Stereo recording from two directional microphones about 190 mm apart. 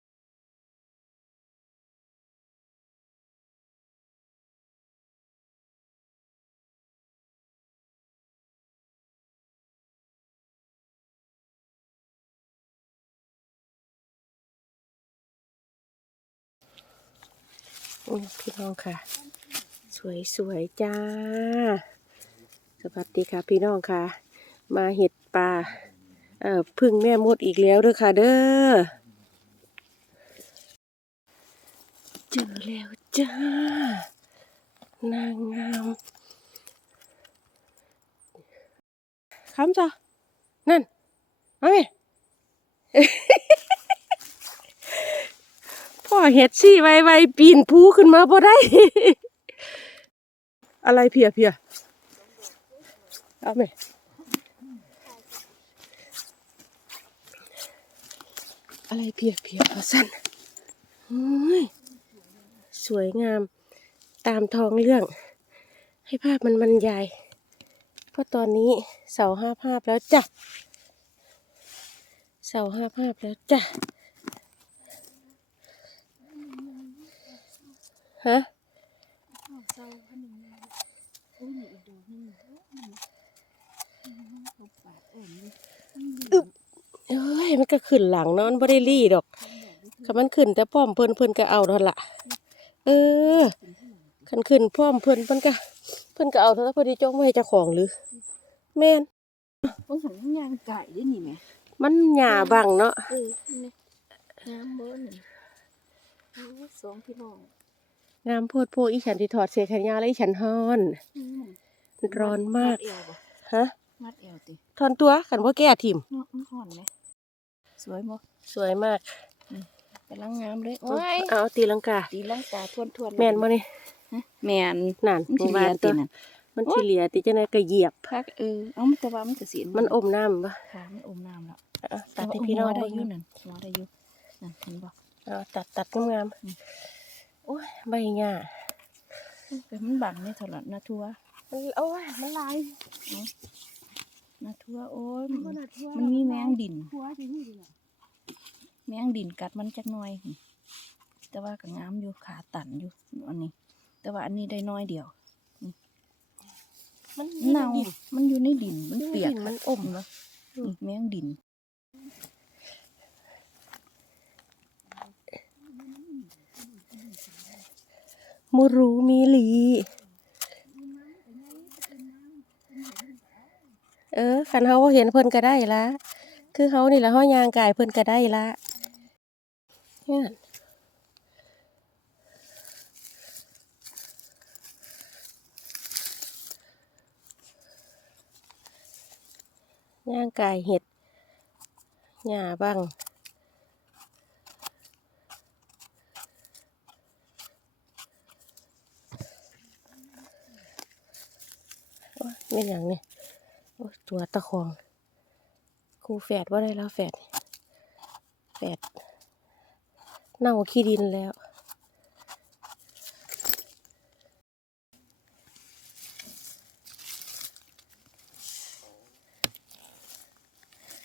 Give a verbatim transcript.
พี่น้องค่ะสวยๆจ้าสวัสดีค่ะพี่น้องค่ะมาเห็ดปลาเอ่อพึ่งแม่มดอีกแล้วเด้อค่ะเด้อเจอแล้วจ้านางงามคำจ้ะนั่นมาไหม พ่อเห็ดซี่ไวๆปีนภูขึ้นมาพอได้ อะไรเพียเพียเอาไหมอะไรเพียเพียสั้นสวยงามตามท้องเรื่องให้ภาพมันบรรยายเพราะตอนนี้เสาห้าภาพแล้วจ้ะเสาห้าภาพแล้วจ้ะฮะอึบเอ้ยมันก็ขึ้นหลังเนาะมันไม่ได้รีดอกคันมันขึ้นแต่พร้อมเพิ่นเพิ่นก็เอาเท่าละเออคันขึ้นพร้อมเพิ่นเพิ่นก็เพิ่นก็เอาเท่าละพอดีจ้องไม่ให้เจ้าของหรือแม่นต้องหันยางไก่ได้นี่ไหมมันหญ้าบังเนาะเออน้ำบ่นสองพี่น้องงามโพดโพอีฉันที่ถอดเสื้อแขนยาวแล้วอีฉันฮ้อนร้อนมากฮะมัดเอวติถอนตัวกันว่าแก้ทิมฮ้อนไหมสวยมั้ยสวยมากกำลังงามเลยโอ้ยเอาตีลังกาตีลังกาทวนทวนแมนมั้นี่แมนนั่นมันเลียตีนั่นมันเลียตีจะไหนก็เหยียบพักเออเอาแต่ว่ามันจะเสียมันอมน้ำปะค่ะมันอมน้ำแล้วตัดที่พี่น้องได้ยุ่นั่นน้องได้ยุ่นั่นเห็นบ่เอาตัดตัดงามโอ้ยใบหญ้าเป็นมันบังเนี่ยถอดนาทัวมันโอ้ยมันลายนาทัวโอ้ยมันมีแมงดินแมงดินกัดมันจักหน่อยแต่ว่าก็งามอยู่ขาตันอยู่อันนี้แต่ว่าอันนี้ได้น้อยเดียวมันเน่ามันอยู่ในดินมันเปียกมันอมแล้วแมงดินมูรูมีหลีเออคันเฮาเห็นเพิ่นก็ได้ละคือเฮานี่แหละเฮายางกายเพิ่นก็ได้ละเนี่ยยางกายเห็ดหญ้าบ้างเป็นอย่างนี้ตัวตะคองครูแฝดว่าได้แล้วแฝดแฝดเน่าขี้ดินแล้ว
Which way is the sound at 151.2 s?
10° left (ahead or behind).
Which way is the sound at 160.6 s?
10° left (ahead or behind).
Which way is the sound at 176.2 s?
20° left (ahead or behind).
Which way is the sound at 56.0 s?
10° left (ahead or behind).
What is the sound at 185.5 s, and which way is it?
Crumpling, 5° right (ahead or behind).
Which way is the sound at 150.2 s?
30° right (ahead or behind).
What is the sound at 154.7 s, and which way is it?
Speech, 10° left (ahead or behind).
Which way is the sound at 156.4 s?
40° right (ahead or behind).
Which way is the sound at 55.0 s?
15° left (ahead or behind).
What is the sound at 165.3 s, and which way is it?
Hiccup, 20° left (ahead or behind).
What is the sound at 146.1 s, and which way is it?
Speech, 10° left (ahead or behind).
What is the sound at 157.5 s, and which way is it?
Speech, 10° left (ahead or behind).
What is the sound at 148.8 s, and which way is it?
Speech, 10° left (ahead or behind).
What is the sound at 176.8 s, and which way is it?
Speech, 20° left (ahead or behind).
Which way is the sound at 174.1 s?
20° left (ahead or behind).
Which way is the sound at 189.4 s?
70° left (ahead or behind).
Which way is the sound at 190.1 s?
25° left (ahead or behind).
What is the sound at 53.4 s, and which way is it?
Speech, 20° left (ahead or behind).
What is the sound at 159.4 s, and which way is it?
Speech, 15° right (ahead or behind).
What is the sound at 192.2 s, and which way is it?
Speech, 25° left (ahead or behind).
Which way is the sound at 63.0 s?
5° left (ahead or behind).